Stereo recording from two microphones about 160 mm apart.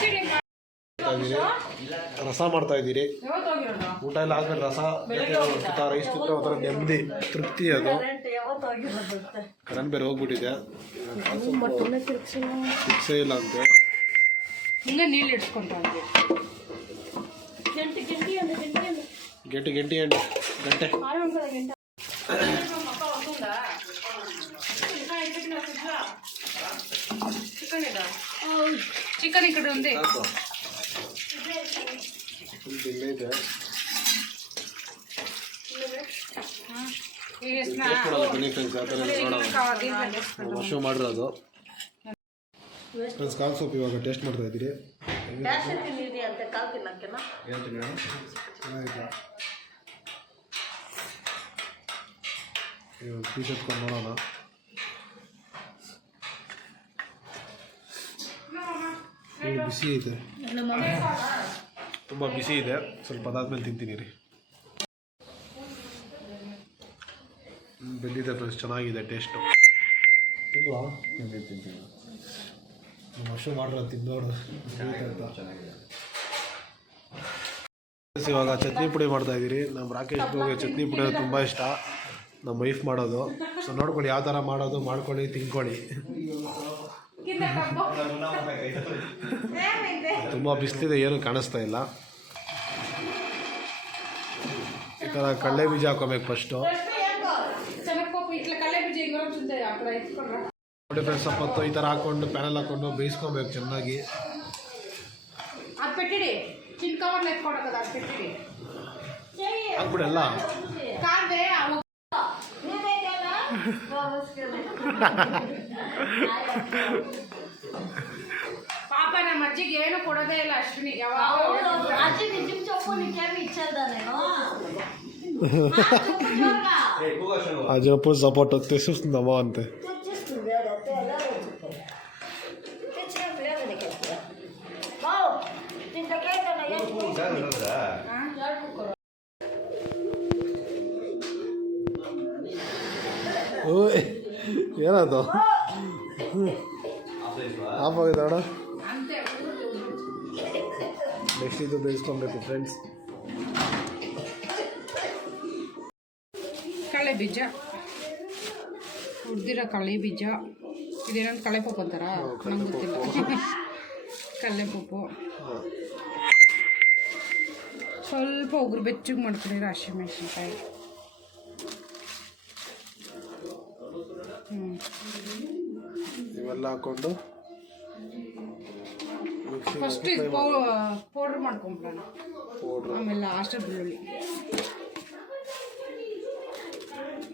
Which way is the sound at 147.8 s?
25° right (ahead or behind).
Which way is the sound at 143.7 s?
35° right (ahead or behind).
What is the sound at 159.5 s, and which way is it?
Speech, 60° left (ahead or behind).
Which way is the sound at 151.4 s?
20° right (ahead or behind).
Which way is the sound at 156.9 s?
75° left (ahead or behind).